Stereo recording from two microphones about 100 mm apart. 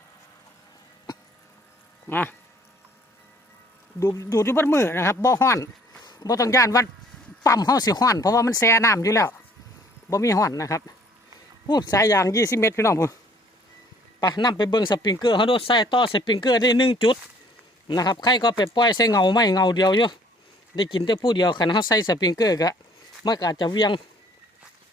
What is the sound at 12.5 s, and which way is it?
Speech, 25° left (ahead or behind).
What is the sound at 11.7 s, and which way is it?
Speech, 45° left (ahead or behind).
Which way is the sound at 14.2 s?
40° left (ahead or behind).